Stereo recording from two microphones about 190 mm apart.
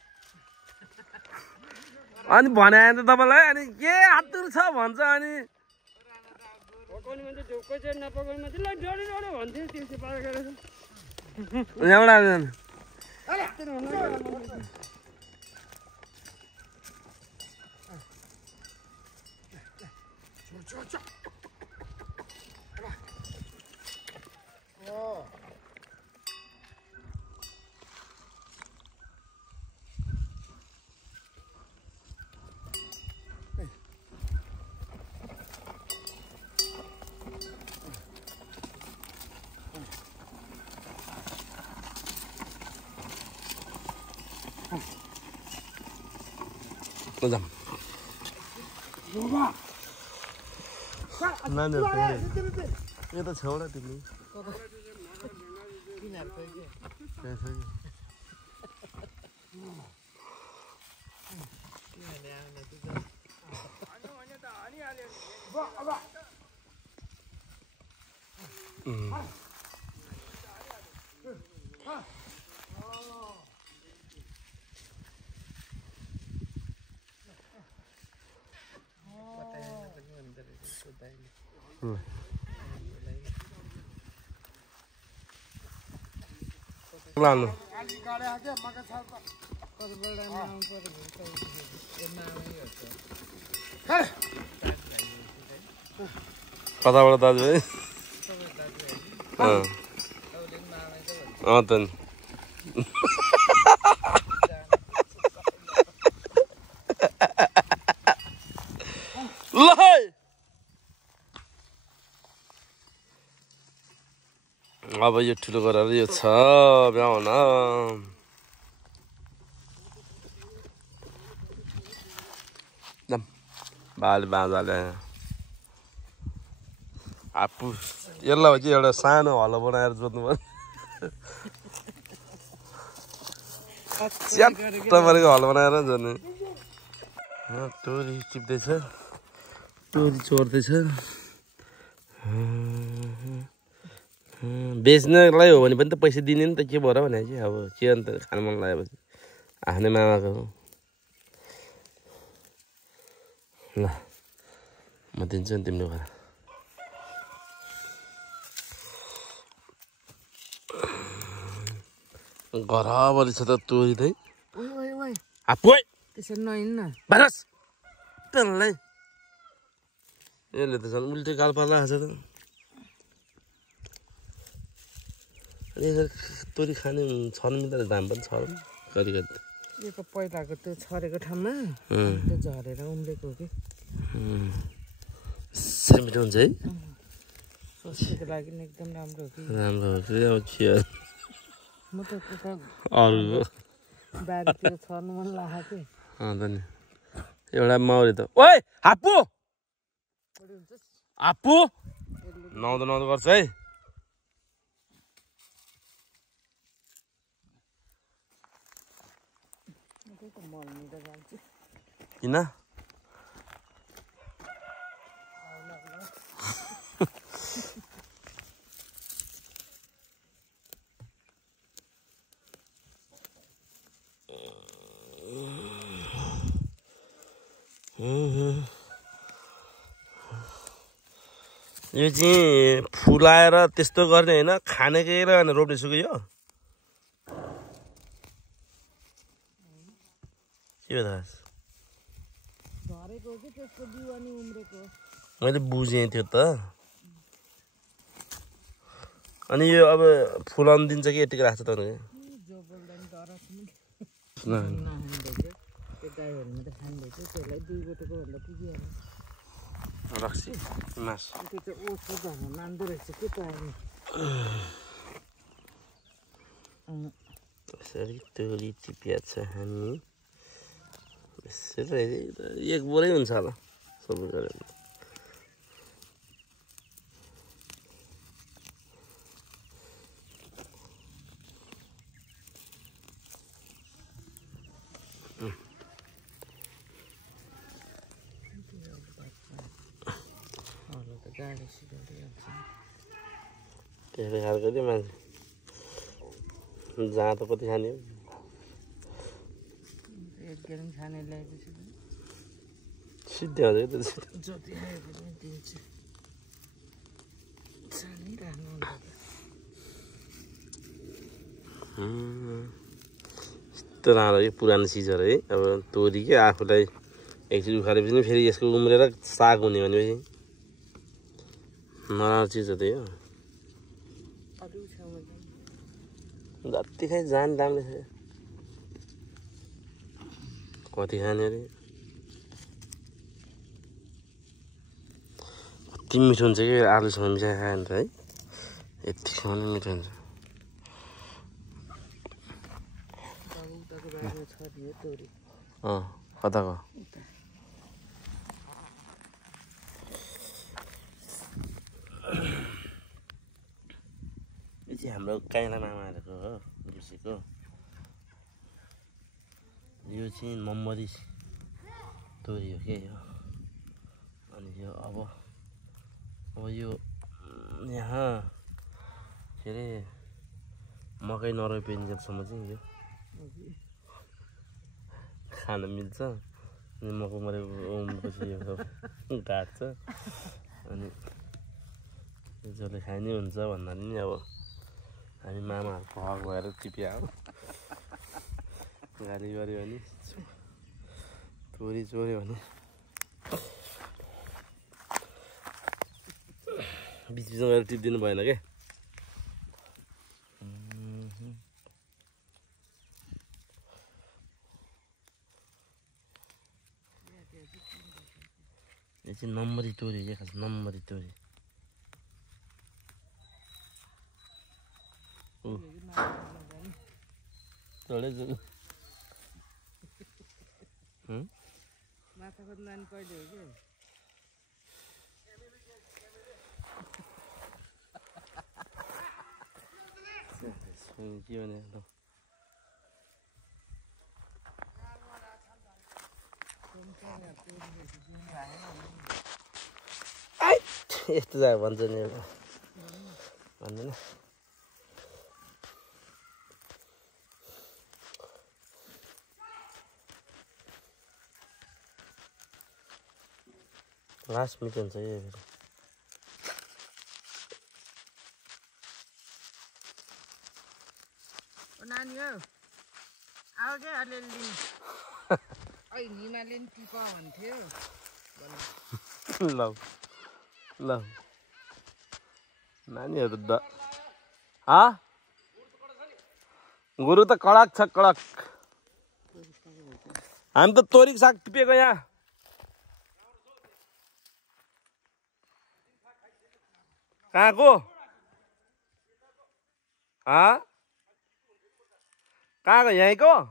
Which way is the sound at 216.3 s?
20° left (ahead or behind).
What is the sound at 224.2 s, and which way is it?
Snoring, 40° left (ahead or behind).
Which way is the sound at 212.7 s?
60° left (ahead or behind).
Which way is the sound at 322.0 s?
20° left (ahead or behind).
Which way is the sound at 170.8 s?
20° left (ahead or behind).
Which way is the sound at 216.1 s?
Centre (ahead or behind).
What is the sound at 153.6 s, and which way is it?
Dog, centre (ahead or behind).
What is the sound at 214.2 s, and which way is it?
Chicken, 5° left (ahead or behind).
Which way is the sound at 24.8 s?
Centre (ahead or behind).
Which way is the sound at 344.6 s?
45° left (ahead or behind).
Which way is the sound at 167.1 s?
20° left (ahead or behind).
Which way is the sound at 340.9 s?
5° left (ahead or behind).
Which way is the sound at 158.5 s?
15° left (ahead or behind).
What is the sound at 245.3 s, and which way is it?
Speech, 15° left (ahead or behind).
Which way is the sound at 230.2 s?
Centre (ahead or behind).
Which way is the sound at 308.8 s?
20° left (ahead or behind).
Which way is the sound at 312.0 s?
20° left (ahead or behind).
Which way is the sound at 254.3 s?
5° left (ahead or behind).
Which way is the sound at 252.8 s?
20° left (ahead or behind).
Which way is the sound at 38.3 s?
5° left (ahead or behind).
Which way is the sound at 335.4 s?
25° left (ahead or behind).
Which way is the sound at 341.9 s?
20° left (ahead or behind).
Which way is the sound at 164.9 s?
20° right (ahead or behind).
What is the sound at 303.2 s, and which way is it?
Speech, 10° left (ahead or behind).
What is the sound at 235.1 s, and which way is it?
Speech, 15° left (ahead or behind).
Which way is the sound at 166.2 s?
Centre (ahead or behind).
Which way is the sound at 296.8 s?
15° left (ahead or behind).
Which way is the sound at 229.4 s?
10° left (ahead or behind).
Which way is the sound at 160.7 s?
5° left (ahead or behind).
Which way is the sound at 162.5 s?
Centre (ahead or behind).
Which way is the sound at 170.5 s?
5° left (ahead or behind).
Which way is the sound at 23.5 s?
Centre (ahead or behind).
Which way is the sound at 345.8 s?
25° left (ahead or behind).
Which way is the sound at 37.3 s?
20° left (ahead or behind).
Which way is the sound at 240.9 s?
15° left (ahead or behind).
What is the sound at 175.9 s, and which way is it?
Speech, 50° left (ahead or behind).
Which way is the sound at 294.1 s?
5° left (ahead or behind).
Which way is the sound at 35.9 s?
20° left (ahead or behind).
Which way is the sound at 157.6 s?
35° left (ahead or behind).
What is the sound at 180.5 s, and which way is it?
Speech, 45° left (ahead or behind).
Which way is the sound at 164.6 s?
5° left (ahead or behind).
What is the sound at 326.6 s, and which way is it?
Speech, 15° left (ahead or behind).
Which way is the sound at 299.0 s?
10° left (ahead or behind).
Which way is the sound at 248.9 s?
15° left (ahead or behind).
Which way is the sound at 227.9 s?
40° left (ahead or behind).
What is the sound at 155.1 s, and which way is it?
Speech, 5° left (ahead or behind).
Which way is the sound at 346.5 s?
15° left (ahead or behind).